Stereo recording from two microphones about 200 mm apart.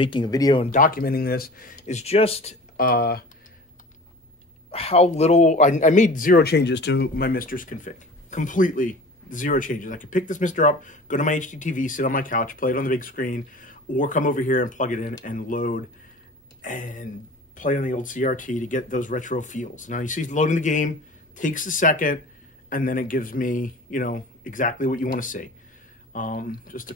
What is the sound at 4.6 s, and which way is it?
A man's voice, 30° left (ahead or behind).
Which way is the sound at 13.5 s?
40° left (ahead or behind).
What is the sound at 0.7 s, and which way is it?
Speech, 40° left (ahead or behind).